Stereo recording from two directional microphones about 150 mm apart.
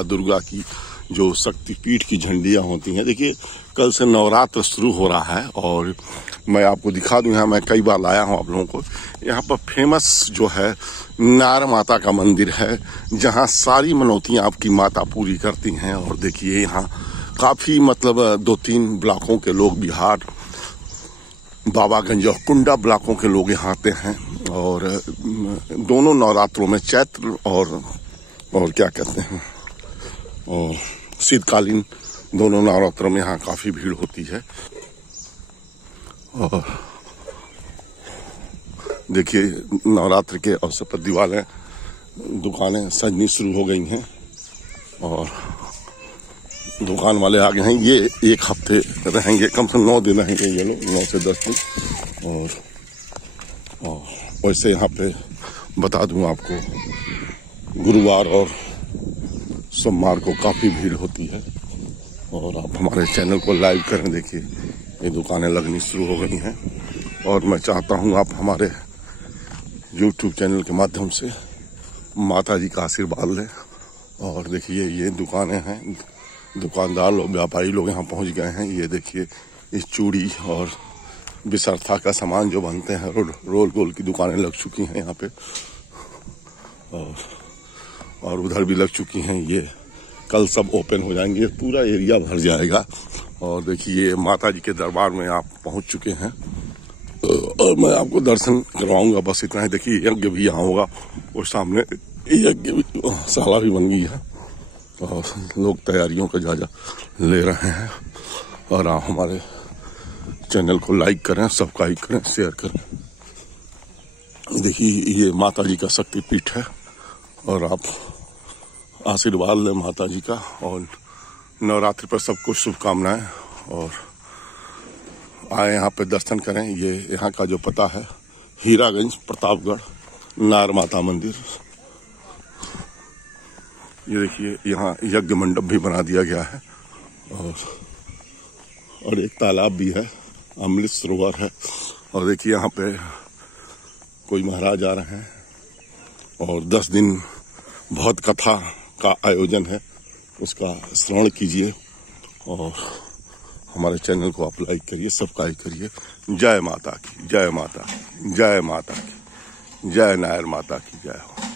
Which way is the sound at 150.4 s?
75° left (ahead or behind).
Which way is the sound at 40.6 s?
40° left (ahead or behind).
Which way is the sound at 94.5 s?
10° left (ahead or behind).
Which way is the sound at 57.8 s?
50° left (ahead or behind).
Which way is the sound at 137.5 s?
55° left (ahead or behind).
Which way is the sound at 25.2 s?
10° left (ahead or behind).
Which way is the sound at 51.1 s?
75° left (ahead or behind).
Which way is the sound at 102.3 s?
30° left (ahead or behind).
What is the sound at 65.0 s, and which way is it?
Speech, 35° left (ahead or behind).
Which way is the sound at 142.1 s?
25° left (ahead or behind).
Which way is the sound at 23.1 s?
20° left (ahead or behind).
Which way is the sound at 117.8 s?
40° left (ahead or behind).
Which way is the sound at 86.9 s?
45° left (ahead or behind).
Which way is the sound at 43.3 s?
60° left (ahead or behind).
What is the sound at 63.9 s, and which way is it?
Speech, 20° left (ahead or behind).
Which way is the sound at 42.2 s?
40° left (ahead or behind).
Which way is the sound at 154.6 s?
50° left (ahead or behind).